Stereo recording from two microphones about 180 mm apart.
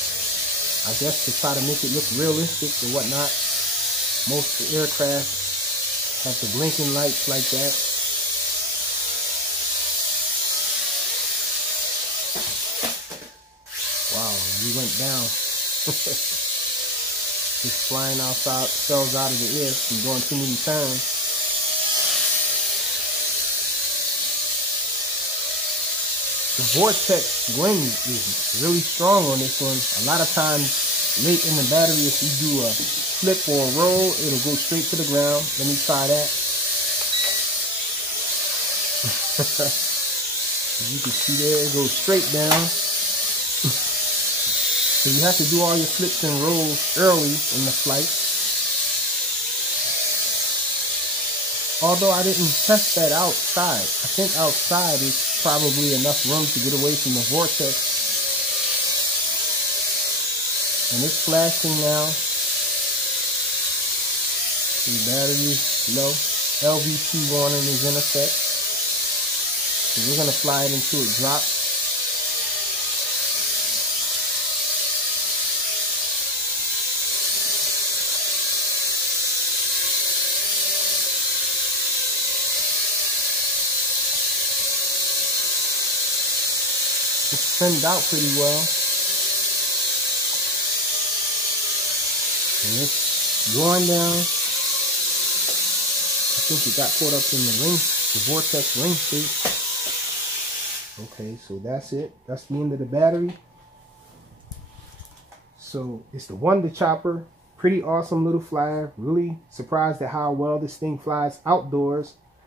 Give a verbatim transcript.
I guess to try to make it look realistic or whatnot. Most of the aircraft have the blinking lights like that. Wow, we went down. Just flying outside, cells out of the air from doing too many times. The vortex wind is really strong on this one. A lot of times late in the battery, if you do a flip or a roll, it'll go straight to the ground. Let me try that. As you can see there, it goes straight down. So you have to do all your flips and rolls early in the flight. Although I didn't test that outside. I think outside is probably enough room to get away from the vortex. And it's flashing now. The battery is low. L V P warning is in effect. So we're going to fly it until it drops. It's thinned out pretty well. And it's going down. I think it got caught up in the ring, the vortex ring state. Okay, so that's it. That's the end of the battery. So it's the Wonder Chopper. Pretty awesome little flyer. Really surprised at how well this thing flies outdoors.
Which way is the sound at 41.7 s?
15° right (ahead or behind).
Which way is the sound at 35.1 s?
15° right (ahead or behind).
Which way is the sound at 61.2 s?
15° right (ahead or behind).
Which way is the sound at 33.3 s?
15° right (ahead or behind).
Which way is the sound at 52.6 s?
15° right (ahead or behind).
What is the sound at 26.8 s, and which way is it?
Speech, 15° right (ahead or behind).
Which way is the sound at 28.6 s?
15° right (ahead or behind).